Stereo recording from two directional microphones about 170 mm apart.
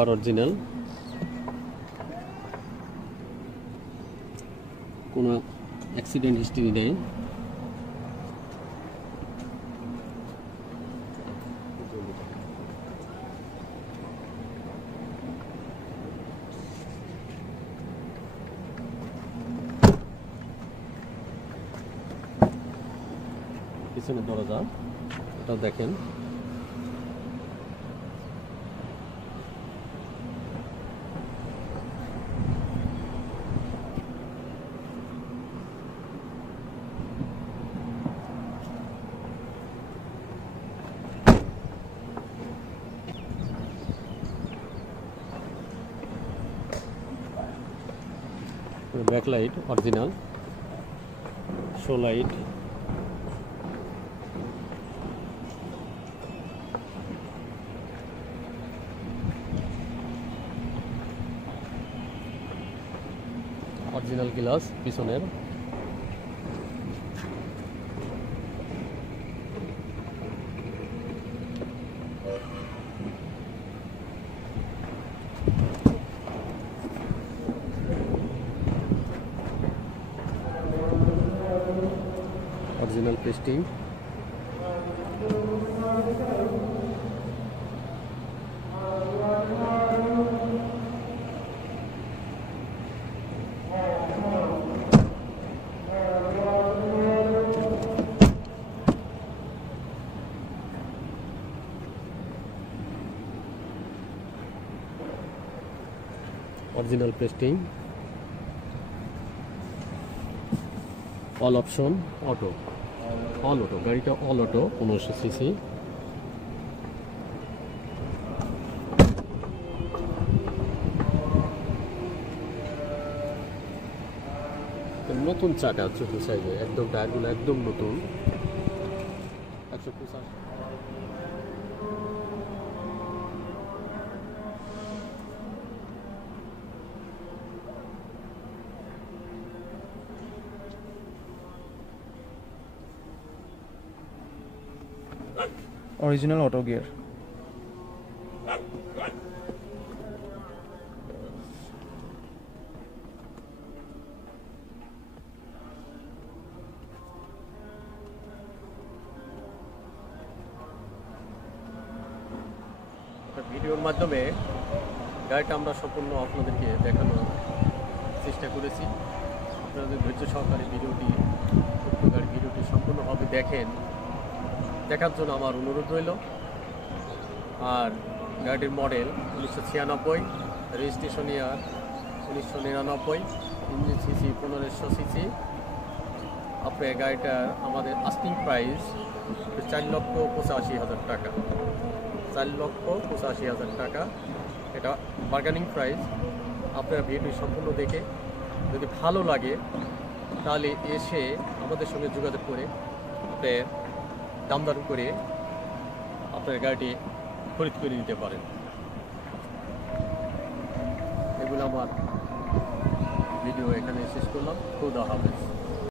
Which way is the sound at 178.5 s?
15° right (ahead or behind).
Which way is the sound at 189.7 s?
15° right (ahead or behind).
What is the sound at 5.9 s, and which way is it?
Speech, 40° right (ahead or behind).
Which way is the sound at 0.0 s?
50° right (ahead or behind).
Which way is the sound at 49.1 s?
35° right (ahead or behind).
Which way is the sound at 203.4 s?
25° right (ahead or behind).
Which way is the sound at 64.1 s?
30° right (ahead or behind).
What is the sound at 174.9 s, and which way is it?
Speech, 20° right (ahead or behind).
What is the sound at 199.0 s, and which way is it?
Speech, 20° right (ahead or behind).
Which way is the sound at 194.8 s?
20° right (ahead or behind).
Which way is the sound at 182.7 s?
15° right (ahead or behind).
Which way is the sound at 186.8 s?
20° right (ahead or behind).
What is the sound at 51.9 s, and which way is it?
Speech, 40° right (ahead or behind).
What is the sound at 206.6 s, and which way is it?
Speech, 30° right (ahead or behind).